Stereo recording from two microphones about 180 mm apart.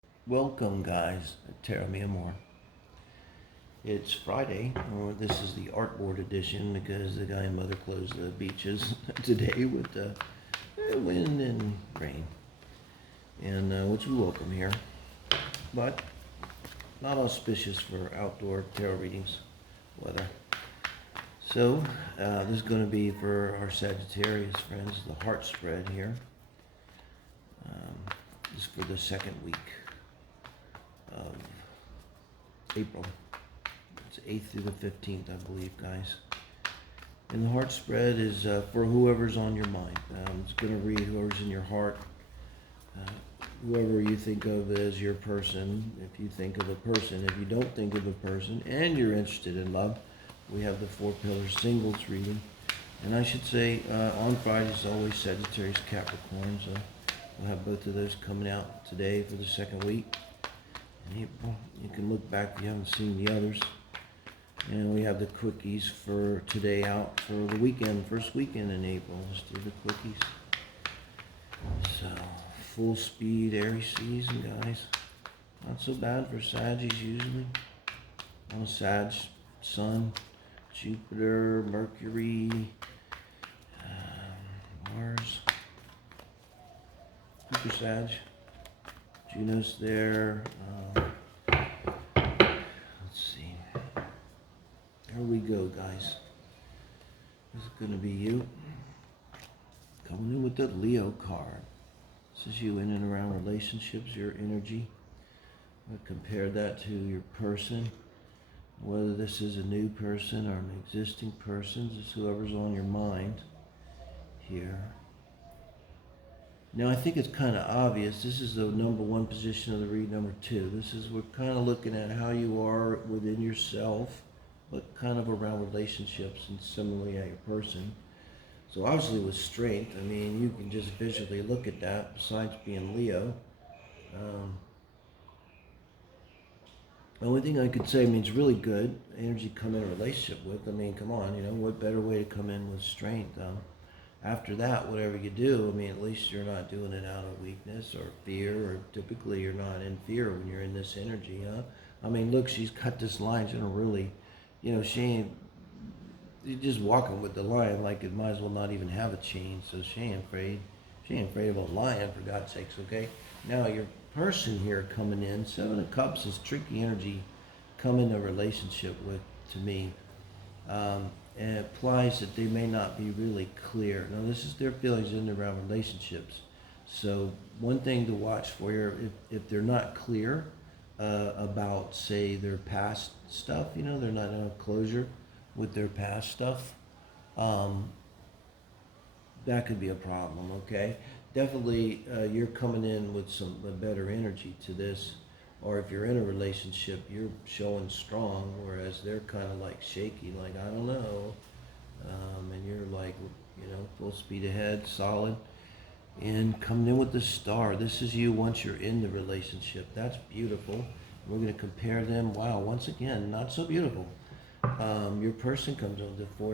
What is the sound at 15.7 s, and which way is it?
Speech, 55° left (ahead or behind).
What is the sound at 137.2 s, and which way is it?
Speech, 60° left (ahead or behind).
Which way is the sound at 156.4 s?
60° left (ahead or behind).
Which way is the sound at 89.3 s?
60° left (ahead or behind).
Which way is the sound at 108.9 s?
55° left (ahead or behind).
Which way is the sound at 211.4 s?
55° left (ahead or behind).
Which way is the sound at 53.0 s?
55° left (ahead or behind).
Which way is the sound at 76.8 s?
25° left (ahead or behind).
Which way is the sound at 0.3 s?
50° left (ahead or behind).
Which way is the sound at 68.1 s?
55° left (ahead or behind).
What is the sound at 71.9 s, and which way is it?
Speech, 55° left (ahead or behind).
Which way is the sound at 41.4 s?
60° left (ahead or behind).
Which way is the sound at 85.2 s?
25° left (ahead or behind).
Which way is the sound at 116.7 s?
60° left (ahead or behind).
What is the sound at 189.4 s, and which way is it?
Speech, 55° left (ahead or behind).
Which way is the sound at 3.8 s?
50° left (ahead or behind).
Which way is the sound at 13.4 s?
60° left (ahead or behind).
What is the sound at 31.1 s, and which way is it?
Speech, 60° left (ahead or behind).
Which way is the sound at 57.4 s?
55° left (ahead or behind).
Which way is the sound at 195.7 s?
60° left (ahead or behind).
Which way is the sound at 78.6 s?
60° left (ahead or behind).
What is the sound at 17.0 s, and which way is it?
Speech, 60° left (ahead or behind).